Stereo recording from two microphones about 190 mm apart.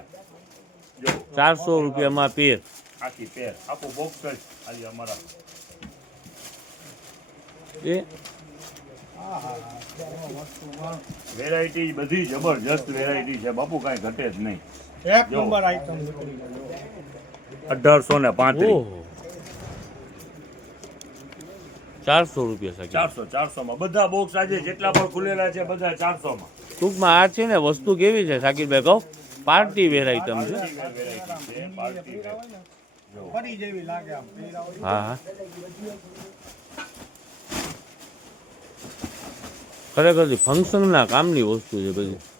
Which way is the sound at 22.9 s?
25° right (ahead or behind).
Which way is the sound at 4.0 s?
20° right (ahead or behind).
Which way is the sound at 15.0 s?
25° right (ahead or behind).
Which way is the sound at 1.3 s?
10° right (ahead or behind).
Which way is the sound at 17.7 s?
15° right (ahead or behind).